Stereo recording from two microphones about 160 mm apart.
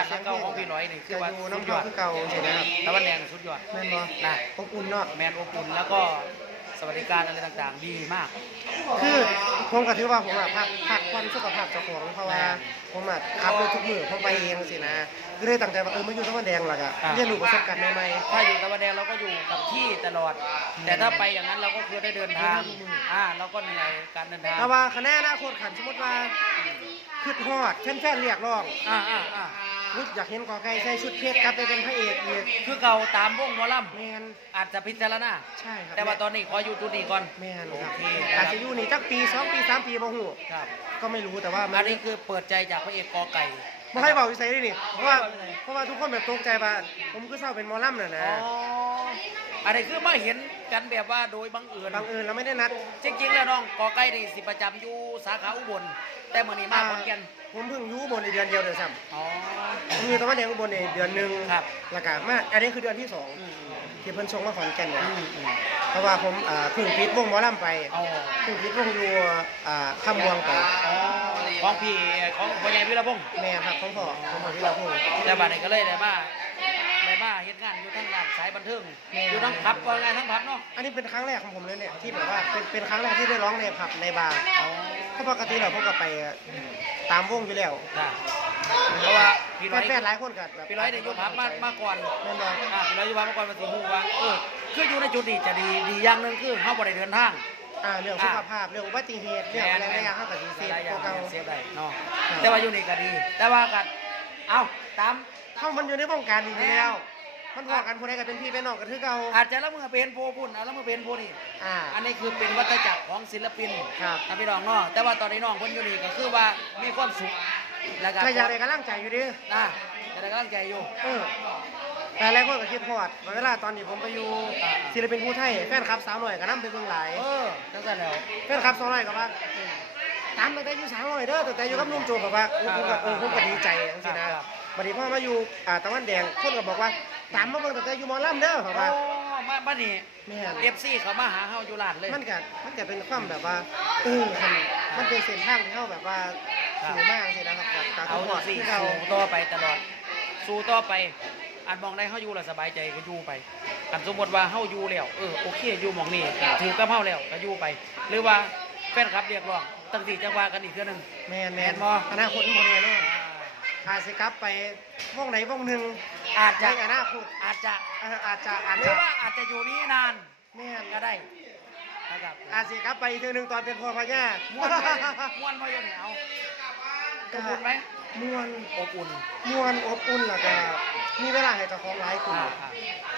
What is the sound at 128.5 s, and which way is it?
Speech, 15° left (ahead or behind).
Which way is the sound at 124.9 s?
10° left (ahead or behind).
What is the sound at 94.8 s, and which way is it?
Speech, 15° right (ahead or behind).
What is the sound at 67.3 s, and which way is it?
A man's voice, 15° left (ahead or behind).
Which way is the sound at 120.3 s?
20° right (ahead or behind).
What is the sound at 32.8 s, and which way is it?
A man's voice, 10° right (ahead or behind).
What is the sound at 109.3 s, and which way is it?
Speech, 15° right (ahead or behind).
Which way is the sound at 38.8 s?
20° left (ahead or behind).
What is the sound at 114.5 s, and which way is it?
Speech, 20° right (ahead or behind).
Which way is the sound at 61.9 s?
10° left (ahead or behind).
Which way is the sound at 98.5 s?
20° left (ahead or behind).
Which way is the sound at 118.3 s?
15° left (ahead or behind).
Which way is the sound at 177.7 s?
10° right (ahead or behind).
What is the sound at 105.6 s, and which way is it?
A man's voice, 15° left (ahead or behind).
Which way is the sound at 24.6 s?
25° left (ahead or behind).